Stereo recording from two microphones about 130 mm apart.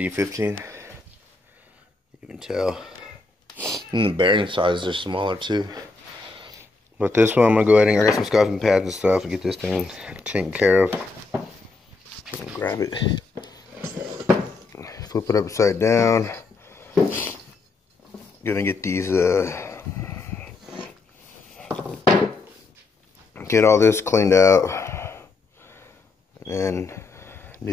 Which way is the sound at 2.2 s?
5° right (ahead or behind).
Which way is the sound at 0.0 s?
20° right (ahead or behind).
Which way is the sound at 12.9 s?
35° left (ahead or behind).